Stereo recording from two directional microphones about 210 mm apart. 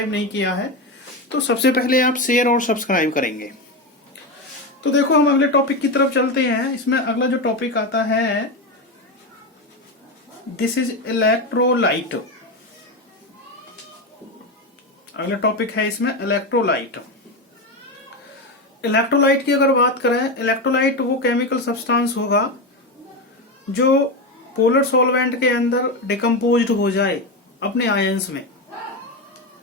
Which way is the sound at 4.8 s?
60° left (ahead or behind).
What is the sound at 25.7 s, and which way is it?
Speech, 55° left (ahead or behind).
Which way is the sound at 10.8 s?
60° left (ahead or behind).